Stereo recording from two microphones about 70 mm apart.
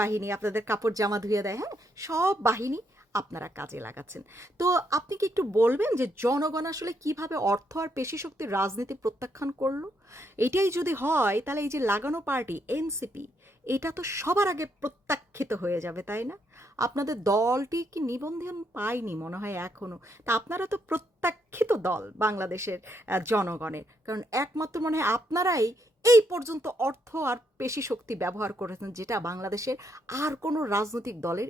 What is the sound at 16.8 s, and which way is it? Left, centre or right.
A woman's voice, right.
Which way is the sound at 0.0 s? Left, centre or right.
Right.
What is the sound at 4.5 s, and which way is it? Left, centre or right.
A woman's voice, right.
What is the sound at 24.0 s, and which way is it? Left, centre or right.
Speech, right.